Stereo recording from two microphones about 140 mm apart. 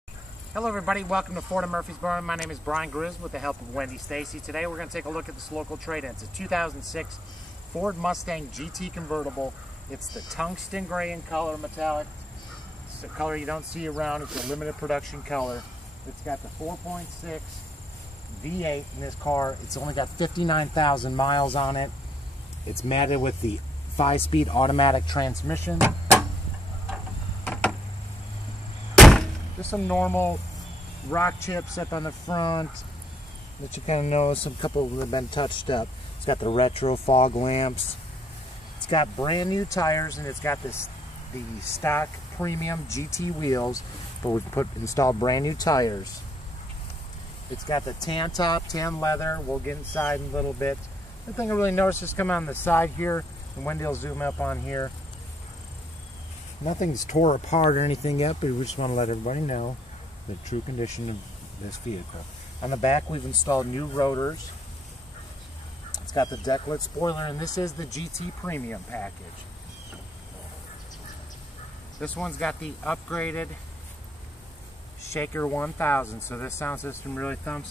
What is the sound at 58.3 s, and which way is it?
Speech, 45° left (ahead or behind).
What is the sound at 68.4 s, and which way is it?
Speech, 15° left (ahead or behind).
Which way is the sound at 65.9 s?
25° left (ahead or behind).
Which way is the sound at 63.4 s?
25° left (ahead or behind).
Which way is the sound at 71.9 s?
5° left (ahead or behind).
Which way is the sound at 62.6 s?
50° left (ahead or behind).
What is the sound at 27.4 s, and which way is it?
Vehicle, 15° left (ahead or behind).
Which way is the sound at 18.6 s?
20° left (ahead or behind).